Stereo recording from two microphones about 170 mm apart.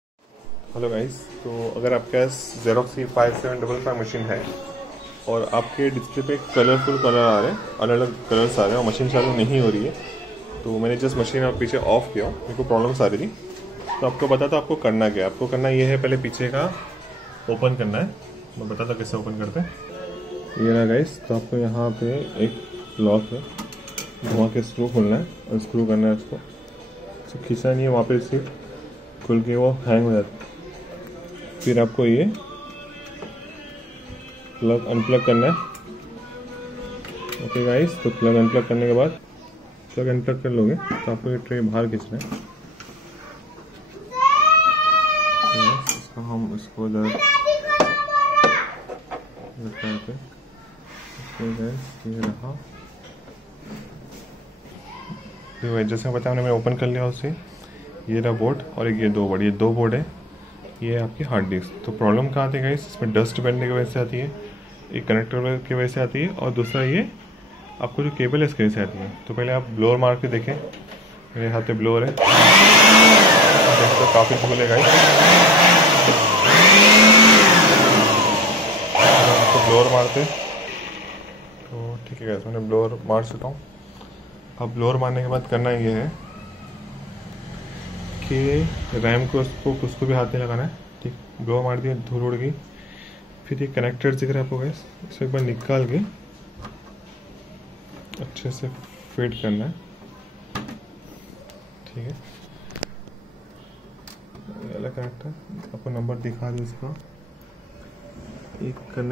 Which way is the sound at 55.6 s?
5° right (ahead or behind).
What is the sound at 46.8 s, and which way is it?
A child's voice, 5° left (ahead or behind).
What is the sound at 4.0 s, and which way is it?
Speech, 15° right (ahead or behind).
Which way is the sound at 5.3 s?
10° left (ahead or behind).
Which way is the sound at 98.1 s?
5° right (ahead or behind).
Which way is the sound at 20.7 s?
Centre (ahead or behind).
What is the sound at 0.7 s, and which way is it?
Speech, 5° left (ahead or behind).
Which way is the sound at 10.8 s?
Centre (ahead or behind).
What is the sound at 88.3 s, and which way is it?
Speech, 5° right (ahead or behind).